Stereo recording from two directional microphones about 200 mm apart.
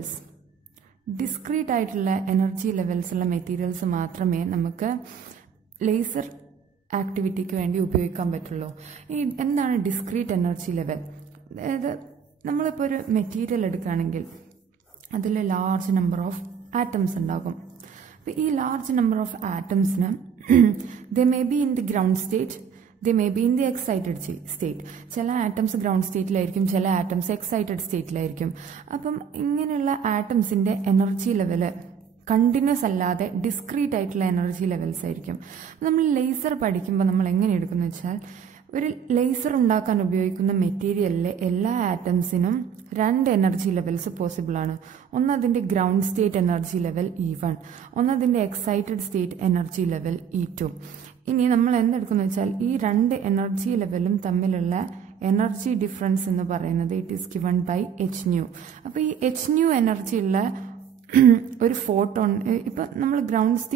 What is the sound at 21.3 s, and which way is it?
A woman's voice, 40° right (ahead or behind).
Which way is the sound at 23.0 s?
40° right (ahead or behind).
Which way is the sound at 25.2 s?
40° right (ahead or behind).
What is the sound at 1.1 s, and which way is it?
A woman's voice, 40° right (ahead or behind).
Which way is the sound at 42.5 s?
40° right (ahead or behind).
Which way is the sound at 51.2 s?
35° right (ahead or behind).